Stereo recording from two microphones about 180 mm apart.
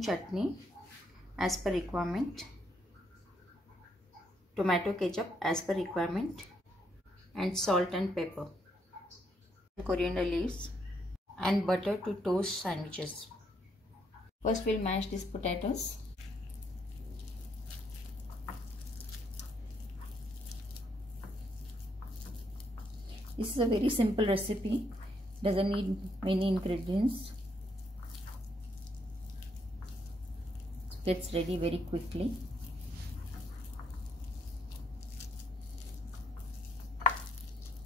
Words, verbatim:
chutney as per requirement, tomato ketchup as per requirement, and salt and pepper, coriander leaves, and butter to toast sandwiches. First we'll mash these potatoes. This is a very simple recipe, doesn't need many ingredients. It gets ready very quickly.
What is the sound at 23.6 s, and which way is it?
A woman's voice, 30° right (ahead or behind).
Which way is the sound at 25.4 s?
30° right (ahead or behind).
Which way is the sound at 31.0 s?
35° right (ahead or behind).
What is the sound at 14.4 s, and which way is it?
A woman's voice, 40° left (ahead or behind).